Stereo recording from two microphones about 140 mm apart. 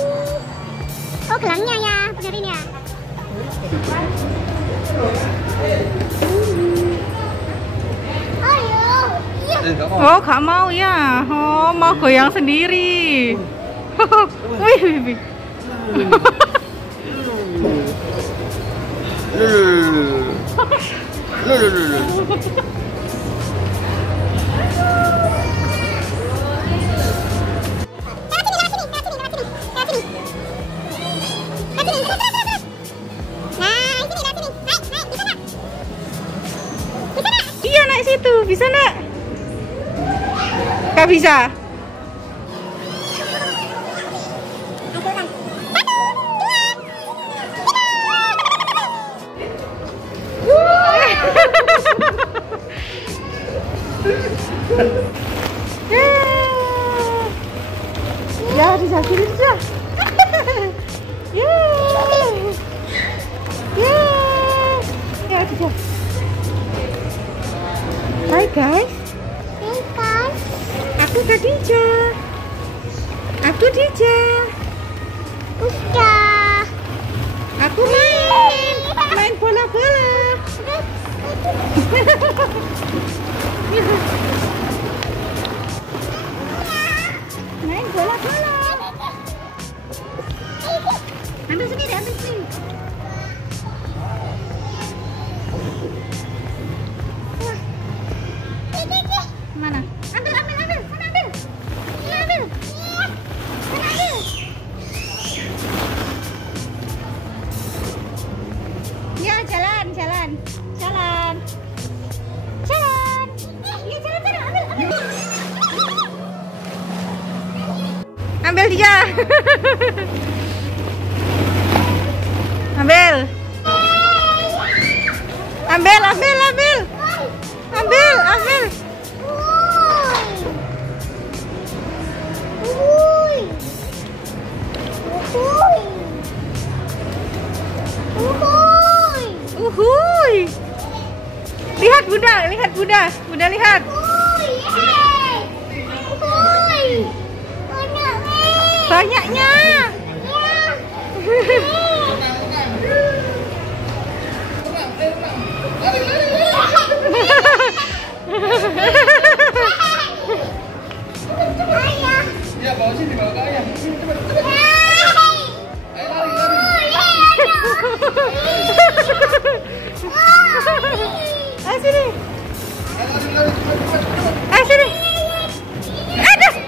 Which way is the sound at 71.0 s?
55° right (ahead or behind).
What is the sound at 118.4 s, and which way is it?
Speech, centre (ahead or behind).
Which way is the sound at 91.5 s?
65° right (ahead or behind).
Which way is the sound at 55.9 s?
20° right (ahead or behind).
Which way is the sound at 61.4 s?
30° right (ahead or behind).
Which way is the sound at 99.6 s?
70° right (ahead or behind).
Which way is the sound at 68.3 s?
30° right (ahead or behind).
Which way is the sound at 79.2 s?
55° right (ahead or behind).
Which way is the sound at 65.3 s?
35° right (ahead or behind).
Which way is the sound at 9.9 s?
10° left (ahead or behind).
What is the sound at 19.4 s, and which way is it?
Speech, 25° right (ahead or behind).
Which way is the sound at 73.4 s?
70° right (ahead or behind).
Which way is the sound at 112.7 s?
40° right (ahead or behind).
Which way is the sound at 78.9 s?
10° right (ahead or behind).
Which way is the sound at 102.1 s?
75° right (ahead or behind).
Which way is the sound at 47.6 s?
Centre (ahead or behind).